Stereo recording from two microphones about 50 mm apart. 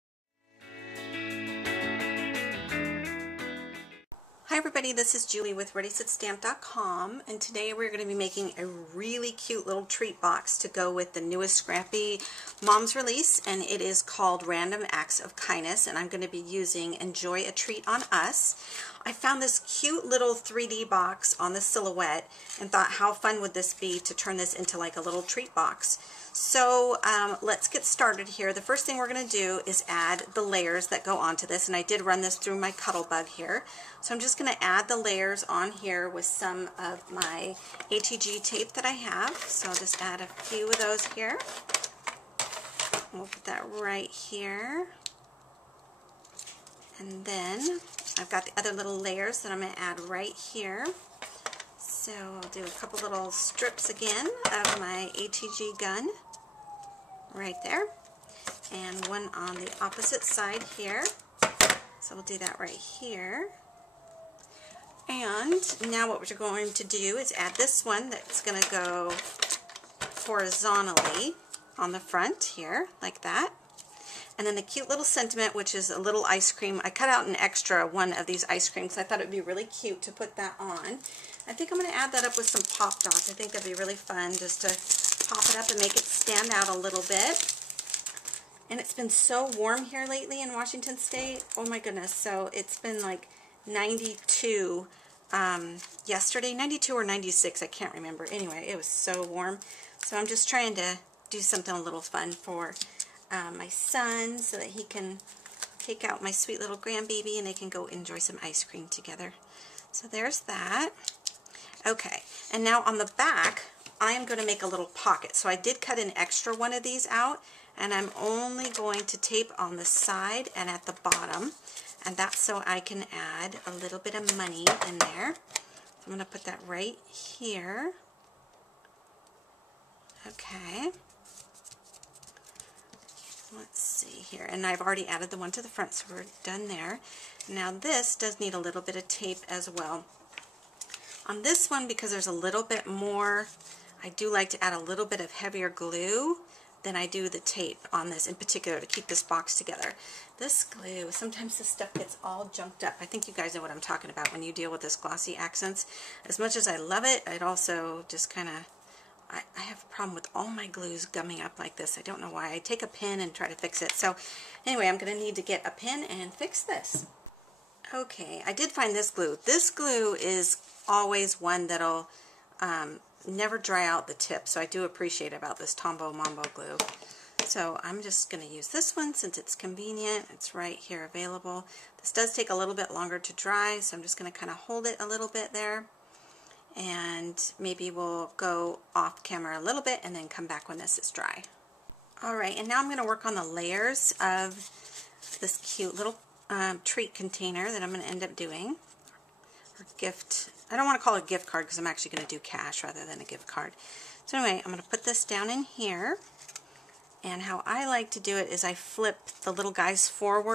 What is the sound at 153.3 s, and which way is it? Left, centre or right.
Speech, centre.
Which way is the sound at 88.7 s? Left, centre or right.
Centre.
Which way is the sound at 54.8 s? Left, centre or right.
Centre.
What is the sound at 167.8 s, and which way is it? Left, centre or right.
Speech, centre.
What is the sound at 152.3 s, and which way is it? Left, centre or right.
A woman's voice, centre.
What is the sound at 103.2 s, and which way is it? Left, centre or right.
Speech, centre.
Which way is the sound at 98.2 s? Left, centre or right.
Centre.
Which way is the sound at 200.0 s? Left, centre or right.
Centre.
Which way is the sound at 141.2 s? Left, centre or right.
Centre.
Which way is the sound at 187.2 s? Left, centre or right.
Centre.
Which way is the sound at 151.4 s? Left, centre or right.
Right.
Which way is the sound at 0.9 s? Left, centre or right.
Centre.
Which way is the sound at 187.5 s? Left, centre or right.
Centre.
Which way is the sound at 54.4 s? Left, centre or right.
Centre.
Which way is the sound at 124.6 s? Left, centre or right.
Centre.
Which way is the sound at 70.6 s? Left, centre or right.
Centre.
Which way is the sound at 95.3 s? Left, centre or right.
Centre.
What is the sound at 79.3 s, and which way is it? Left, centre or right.
Speech, centre.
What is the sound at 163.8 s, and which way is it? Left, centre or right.
Speech, centre.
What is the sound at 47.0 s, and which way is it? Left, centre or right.
Speech, centre.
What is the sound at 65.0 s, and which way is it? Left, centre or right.
Speech, centre.